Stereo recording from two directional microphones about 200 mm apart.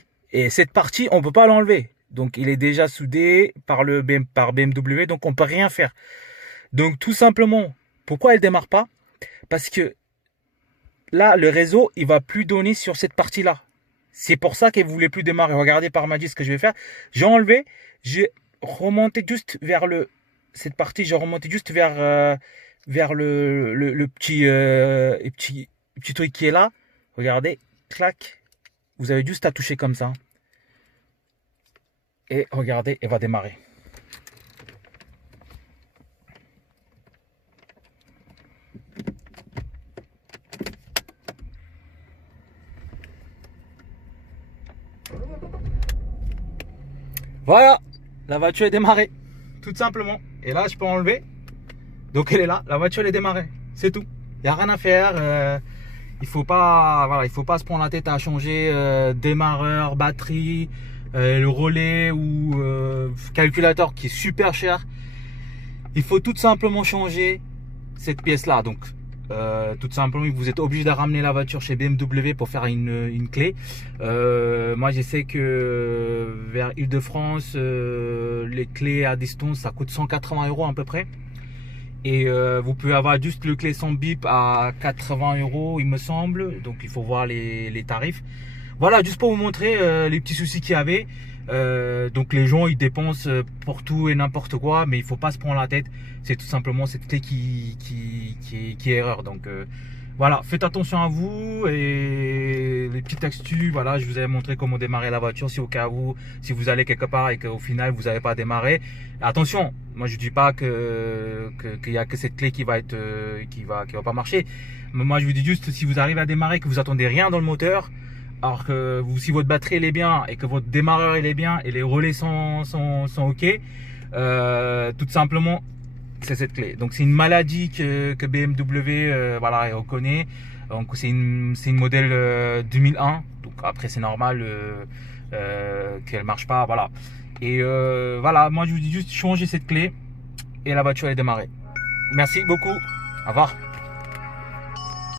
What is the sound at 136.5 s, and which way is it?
A man's voice, 10° right (ahead or behind).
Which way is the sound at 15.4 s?
75° right (ahead or behind).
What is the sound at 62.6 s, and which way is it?
Mantra, 30° right (ahead or behind).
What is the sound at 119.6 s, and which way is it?
Speech, 50° right (ahead or behind).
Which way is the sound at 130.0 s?
50° right (ahead or behind).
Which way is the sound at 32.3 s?
70° right (ahead or behind).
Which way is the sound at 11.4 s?
80° right.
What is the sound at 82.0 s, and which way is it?
Speech, 20° right (ahead or behind).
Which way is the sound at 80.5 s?
50° right (ahead or behind).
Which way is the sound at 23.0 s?
70° right (ahead or behind).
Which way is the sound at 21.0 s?
70° right (ahead or behind).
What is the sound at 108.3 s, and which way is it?
Speech, 50° right (ahead or behind).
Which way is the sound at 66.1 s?
60° right (ahead or behind).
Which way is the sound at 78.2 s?
50° right (ahead or behind).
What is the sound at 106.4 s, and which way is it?
Speech, 45° right (ahead or behind).